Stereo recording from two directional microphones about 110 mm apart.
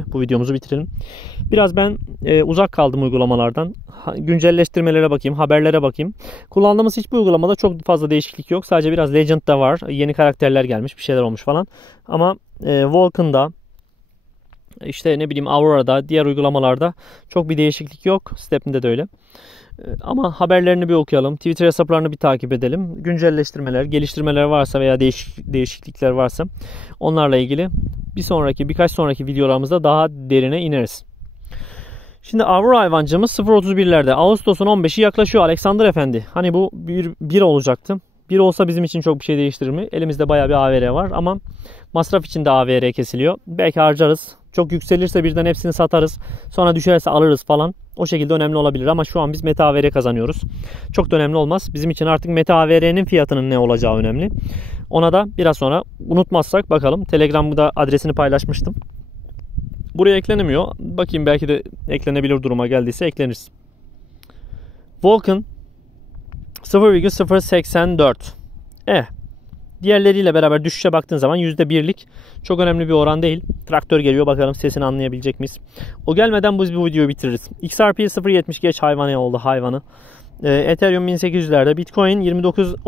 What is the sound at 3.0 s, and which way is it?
Speech, 20° right (ahead or behind).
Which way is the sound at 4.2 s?
20° right (ahead or behind).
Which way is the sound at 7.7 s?
15° right (ahead or behind).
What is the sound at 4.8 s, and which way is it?
Speech, 10° left (ahead or behind).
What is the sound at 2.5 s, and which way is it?
Speech, centre (ahead or behind).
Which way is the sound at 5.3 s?
5° right (ahead or behind).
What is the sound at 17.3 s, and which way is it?
Speech, 15° right (ahead or behind).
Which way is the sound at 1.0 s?
45° left (ahead or behind).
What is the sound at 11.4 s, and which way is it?
Speech, 30° left (ahead or behind).